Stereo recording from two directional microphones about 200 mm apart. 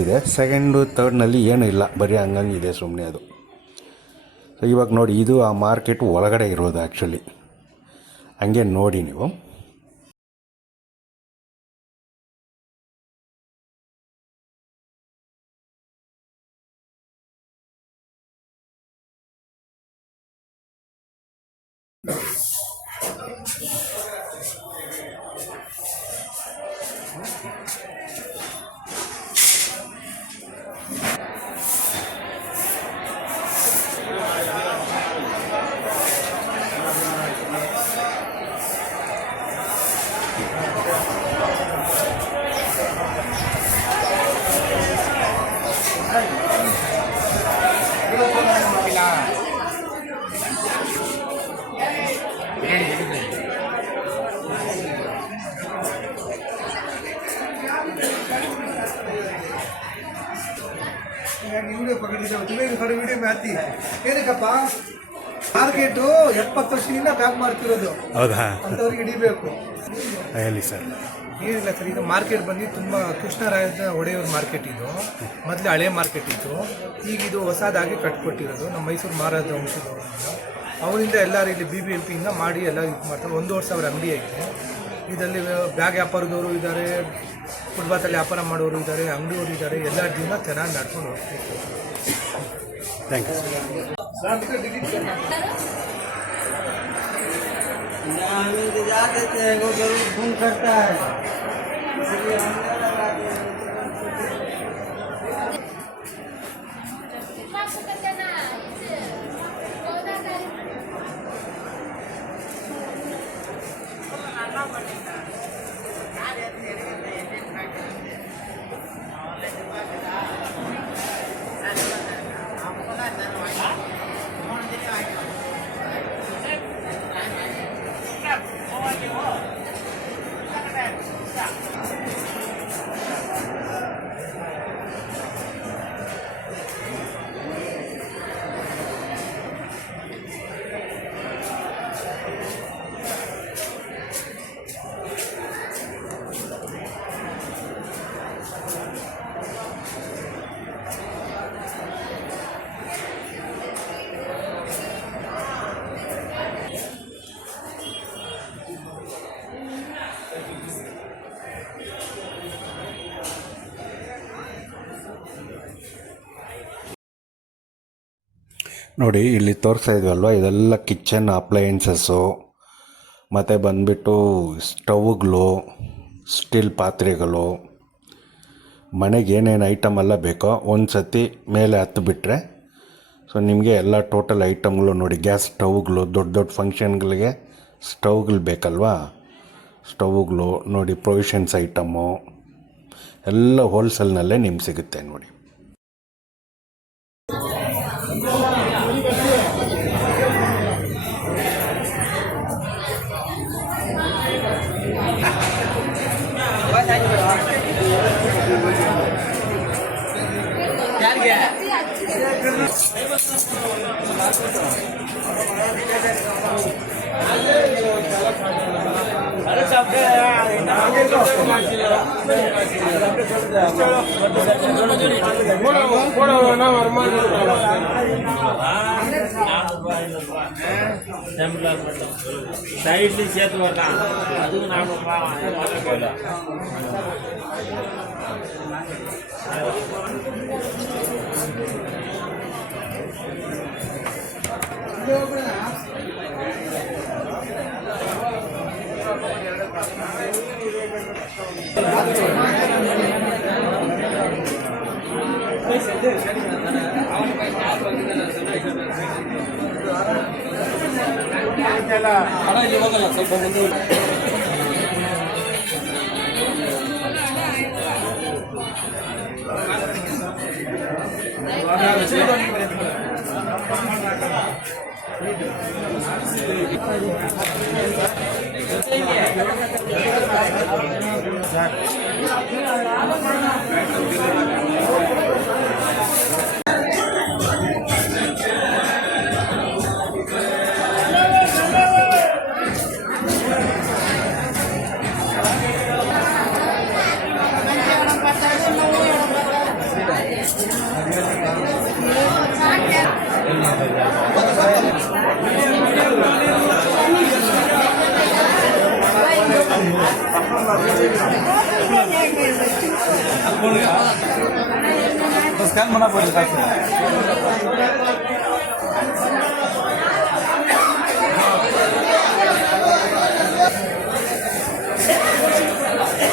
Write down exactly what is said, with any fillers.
ಇದೆ. ಸೆಕೆಂಡು ತರ್ಡ್ನಲ್ಲಿ ಏನೂ ಇಲ್ಲ, ಬರೀ ಹಂಗಂಗಿದೆ ಸುಮ್ಮನೆ ಅದು. ಸೊ ಇವಾಗ ನೋಡಿ, ಇದು ಆ ಮಾರ್ಕೆಟ್ ಒಳಗಡೆ ಇರೋದು ಆ್ಯಕ್ಚುಲಿ. ಹಂಗೆ ನೋಡಿ ನೀವು. ಏನಕ್ಕಪ್ಪ ಮಾರ್ಕೆಟು ಎಪ್ಪತ್ತು ವರ್ಷದಿಂದ ಬ್ಯಾಕ್ ಮಾಡ್ತಿರೋದು. ಹೌದಾ? ಅಂತವ್ರಿಗೆ ಹಿಡಿಬೇಕು. ಹೇಳಿ ಸರ್. ಏನಿಲ್ಲ ಸರ್, ಇದು ಮಾರ್ಕೆಟ್ ಬಂದು ತುಂಬ ಕೃಷ್ಣರಾಯದ ಒಡೆಯೂರು ಮಾರ್ಕೆಟ್. ಇದು ಮೊದಲು ಹಳೆ ಮಾರ್ಕೆಟ್ ಇತ್ತು, ಈಗ ಇದು ಹೊಸದಾಗಿ ಕಟ್ಕೊಟ್ಟಿರೋದು ನಮ್ಮ ಮೈಸೂರು ಮಹಾರಾಜ ವಂಶದವರಿಂದ. ಅವರಿಂದ ಎಲ್ಲರೂ ಇಲ್ಲಿ ಬಿ ಬಿ ಎಂ ಪಿಯಿಂದ ಮಾಡಿ ಎಲ್ಲ ಇದು ಮಾಡ್ತಾರೆ. ಒಂದೂವರೆ ಸಾವಿರ ಅಂಗಡಿ ಐತೆ. ಇದರಲ್ಲಿ ಬ್ಯಾಗ್ ವ್ಯಾಪಾರದವರು ಇದ್ದಾರೆ, ಫುಟ್ಬಾತಲ್ಲಿ ವ್ಯಾಪಾರ ಮಾಡೋರು ಇದ್ದಾರೆ, ಅಂಗಡಿಯವರು ಇದ್ದಾರೆ. ಎಲ್ಲ ಜೀವನ ಚೆನ್ನಾಗಿ ನಡ್ಕೊಂಡು ಹೋಗ್ತಿತ್ತು. ಥ್ಯಾಂಕ್ ಯು हम इंतजार देते हैं, वो जरूर फोन करता है, इसलिए हम लगाते हैं. ನೋಡಿ ಇಲ್ಲಿ ತೋರಿಸ್ತಾ ಇದ್ವಲ್ವ, ಇದೆಲ್ಲ ಕಿಚನ್ ಅಪ್ಲಯನ್ಸಸ್ಸು, ಮತ್ತು ಬಂದುಬಿಟ್ಟು ಸ್ಟವ್ಗಳು, ಸ್ಟೀಲ್ ಪಾತ್ರೆಗಳು, ಮನೆಗೆ ಏನೇನು ಐಟಮ್ ಎಲ್ಲ ಬೇಕೋ ಒಂದು ಸತಿ ಮೇಲೆ ಹತ್ತು ಬಿಟ್ಟರೆ ಸೊ ನಿಮಗೆ ಎಲ್ಲ ಟೋಟಲ್ ಐಟಮ್ಗಳು ನೋಡಿ. ಗ್ಯಾಸ್ ಸ್ಟವ್ಗಳು, ದೊಡ್ಡ ದೊಡ್ಡ ಫಂಕ್ಷನ್ಗಳಿಗೆ ಸ್ಟವ್ಗಳು ಬೇಕಲ್ವಾ, ಸ್ಟವ್ಗಳು ನೋಡಿ, ಪ್ರೊವಿಷನ್ಸ್ ಐಟಮ್ಮು ಎಲ್ಲ ಹೋಲ್ಸೇಲ್ನಲ್ಲೇ ನಿಮ್ಗೆ ಸಿಗುತ್ತೆ ನೋಡಿ. சைட்லி சேர்த்து வரலாம், அதுவும் நானூறு ரூபா. ಸ್ವಲ್ಪ ಮುಂದೆ Terus kan mana boleh kasih?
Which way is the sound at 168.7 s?
20° right (ahead or behind).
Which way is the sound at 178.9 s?
20° right (ahead or behind).